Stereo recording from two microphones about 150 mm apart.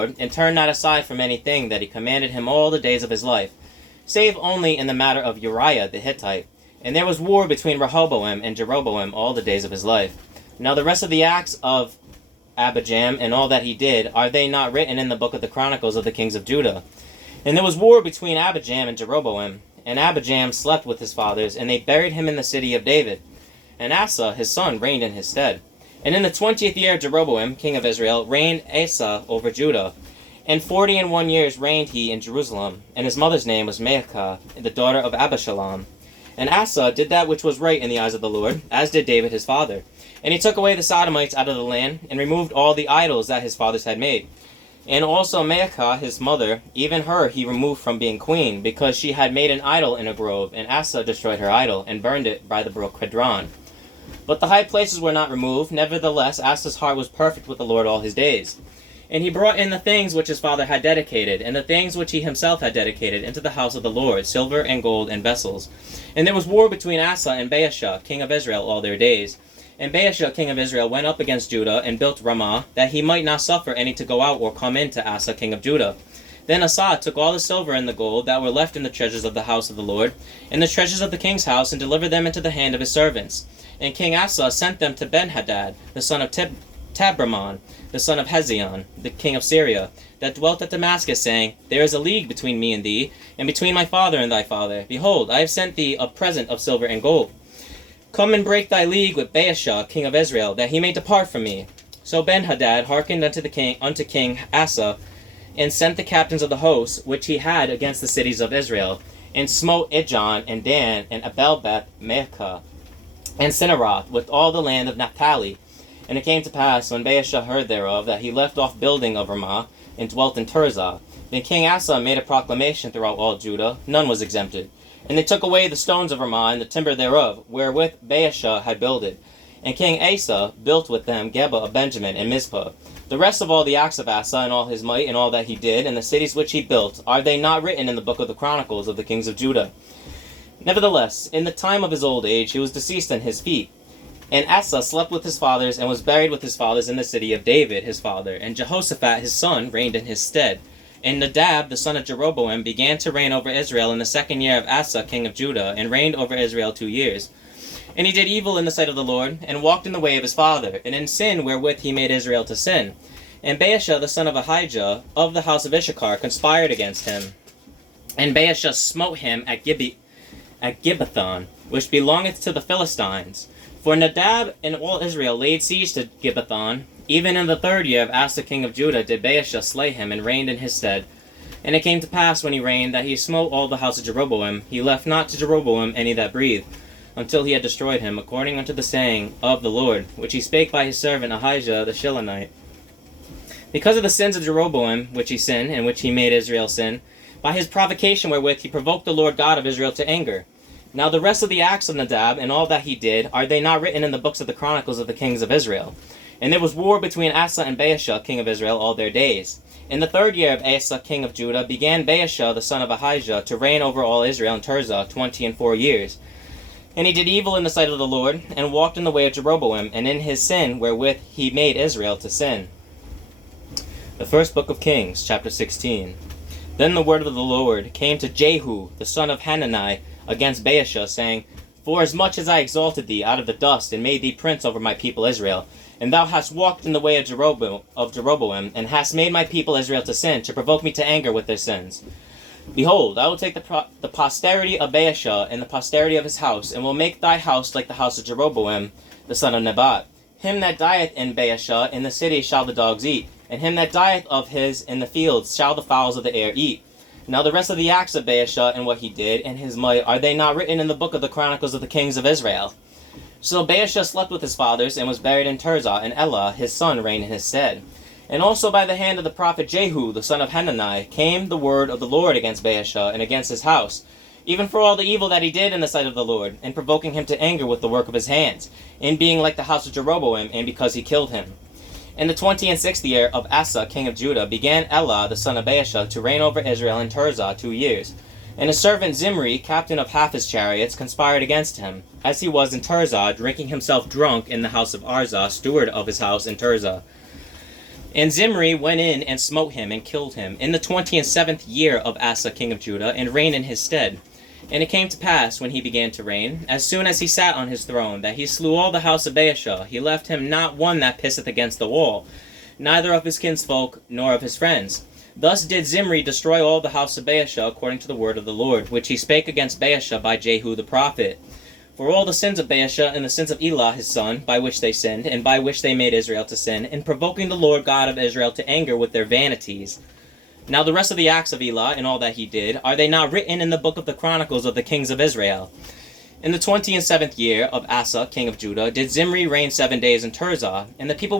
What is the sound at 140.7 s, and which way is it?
Speech, 15° left (ahead or behind).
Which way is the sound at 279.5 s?
35° left (ahead or behind).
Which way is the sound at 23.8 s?
10° left (ahead or behind).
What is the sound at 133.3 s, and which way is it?
Speech, 15° left (ahead or behind).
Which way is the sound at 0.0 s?
20° left (ahead or behind).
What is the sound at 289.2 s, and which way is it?
Speech, 10° left (ahead or behind).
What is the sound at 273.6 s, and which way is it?
Speech, 15° left (ahead or behind).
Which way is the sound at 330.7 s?
5° left (ahead or behind).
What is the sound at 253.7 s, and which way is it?
Speech, 20° left (ahead or behind).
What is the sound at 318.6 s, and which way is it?
Speech, 10° left (ahead or behind).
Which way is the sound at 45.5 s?
15° left (ahead or behind).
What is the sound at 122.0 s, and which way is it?
Speech, 35° left (ahead or behind).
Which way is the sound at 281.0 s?
10° left (ahead or behind).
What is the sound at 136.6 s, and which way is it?
Speech, 20° left (ahead or behind).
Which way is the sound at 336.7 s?
5° left (ahead or behind).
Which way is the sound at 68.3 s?
10° left (ahead or behind).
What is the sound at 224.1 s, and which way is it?
Speech, 20° left (ahead or behind).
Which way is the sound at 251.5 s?
35° left (ahead or behind).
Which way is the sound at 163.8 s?
25° left (ahead or behind).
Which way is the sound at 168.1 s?
10° left (ahead or behind).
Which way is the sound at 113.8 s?
15° left (ahead or behind).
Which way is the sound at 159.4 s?
5° left (ahead or behind).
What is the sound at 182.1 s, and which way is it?
Speech, 10° left (ahead or behind).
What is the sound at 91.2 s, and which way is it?
Speech, 5° left (ahead or behind).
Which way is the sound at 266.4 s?
25° left (ahead or behind).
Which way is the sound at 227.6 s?
10° left (ahead or behind).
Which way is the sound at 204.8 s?
20° left (ahead or behind).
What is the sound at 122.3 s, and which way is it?
Speech, 15° left (ahead or behind).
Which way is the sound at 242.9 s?
25° left (ahead or behind).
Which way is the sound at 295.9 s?
20° left (ahead or behind).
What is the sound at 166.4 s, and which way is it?
Speech, 20° left (ahead or behind).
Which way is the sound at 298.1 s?
10° left (ahead or behind).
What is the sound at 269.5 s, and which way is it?
Speech, 20° left (ahead or behind).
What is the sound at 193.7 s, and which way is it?
Speech, 10° left (ahead or behind).